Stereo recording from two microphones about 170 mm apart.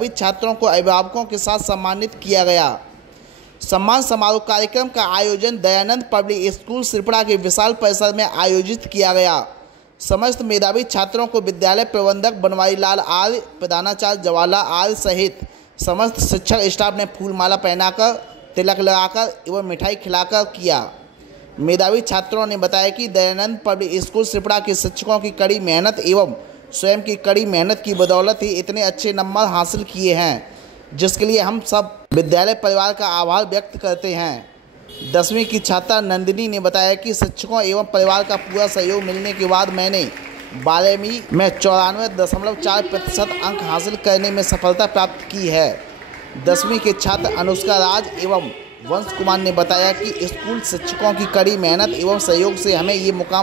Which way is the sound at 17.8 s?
30° right (ahead or behind).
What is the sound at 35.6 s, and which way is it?
Speech, 30° right (ahead or behind).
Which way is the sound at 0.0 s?
35° right (ahead or behind).